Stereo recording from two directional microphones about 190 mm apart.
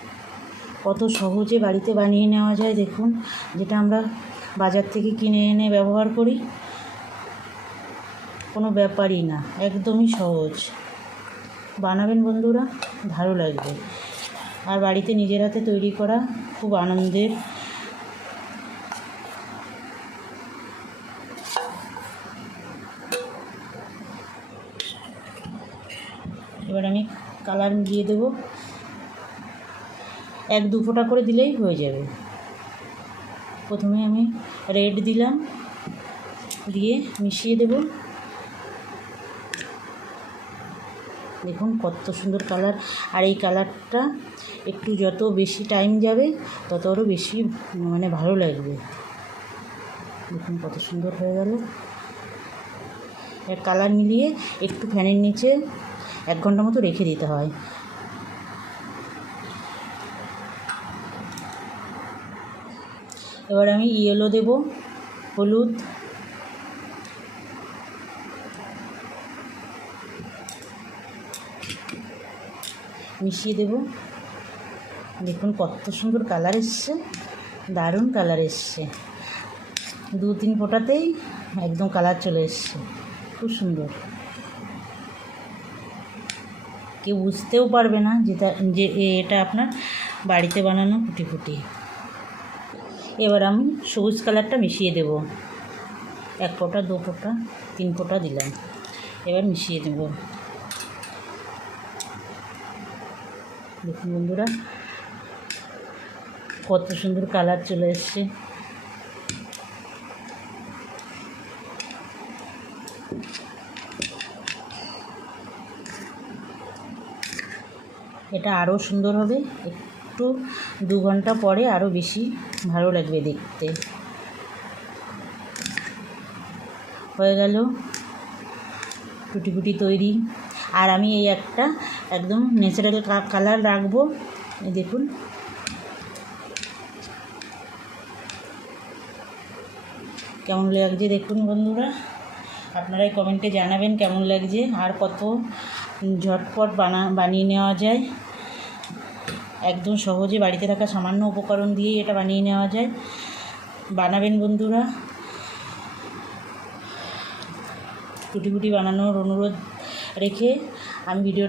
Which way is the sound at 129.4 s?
15° right (ahead or behind).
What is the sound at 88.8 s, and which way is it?
Speech, 35° right (ahead or behind).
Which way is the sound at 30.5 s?
20° right (ahead or behind).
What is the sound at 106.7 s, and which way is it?
Speech, 10° right (ahead or behind).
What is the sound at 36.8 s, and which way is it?
Speech, 25° right (ahead or behind).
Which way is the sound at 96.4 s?
10° right (ahead or behind).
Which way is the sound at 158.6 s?
30° right (ahead or behind).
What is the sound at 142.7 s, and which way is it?
A woman's voice, 40° right (ahead or behind).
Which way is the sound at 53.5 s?
20° right (ahead or behind).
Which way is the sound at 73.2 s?
20° right (ahead or behind).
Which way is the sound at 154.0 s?
35° right (ahead or behind).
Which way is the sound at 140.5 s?
15° right (ahead or behind).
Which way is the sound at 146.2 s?
20° right (ahead or behind).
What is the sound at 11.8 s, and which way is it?
Speech, 15° right (ahead or behind).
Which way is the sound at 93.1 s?
15° right (ahead or behind).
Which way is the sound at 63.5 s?
15° right (ahead or behind).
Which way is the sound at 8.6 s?
15° right (ahead or behind).